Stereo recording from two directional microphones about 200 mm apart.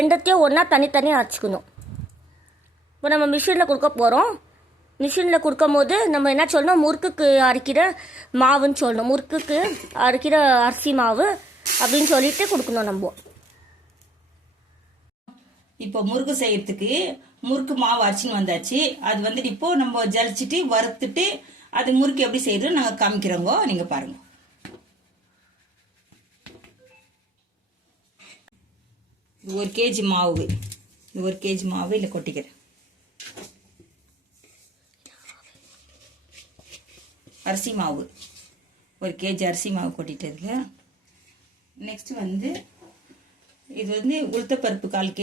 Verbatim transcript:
ரெண்டுத்தையும் ஒன்றா தனித்தனியாக அரைச்சிக்கணும். இப்போ நம்ம மிஷினில் கொடுக்க போகிறோம். மிஷினில் கொடுக்கும் போது நம்ம என்ன சொல்லணும், முறுக்குக்கு அரைக்கிற மாவுன்னு சொல்லணும். முறுக்குக்கு அரைக்கிற அரிசி மாவு அப்படின்னு சொல்லிட்டு கொடுக்கணும் நம்ம. இப்போ முறுக்கு செய்யறதுக்கு முறுக்கு மாவு அரைச்சின்னு வந்தாச்சு. அது வந்துட்டு இப்போ நம்ம ஜலிச்சுட்டு வறுத்துட்டு அது முறுக்கு எப்படி செய்யறது நாங்கள் காமிக்கிறோங்க, நீங்க பாருங்க. ஒரு கேஜி மாவு ஒரு கேஜி மாவு இல்லை கொட்டிக்கிறேன். அரிசி மாவு ஒரு கேஜி அரிசி மாவு கொட்டிட்டு இருக்கு. நெக்ஸ்ட் வந்து இது வந்து உளுத்தப்பருப்பு கால் கேஜி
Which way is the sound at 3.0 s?
5° right (ahead or behind).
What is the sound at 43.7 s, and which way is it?
Speech, 45° right (ahead or behind).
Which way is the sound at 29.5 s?
35° right (ahead or behind).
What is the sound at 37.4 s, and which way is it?
Speech, 45° right (ahead or behind).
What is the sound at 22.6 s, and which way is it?
A woman's voice, 40° right (ahead or behind).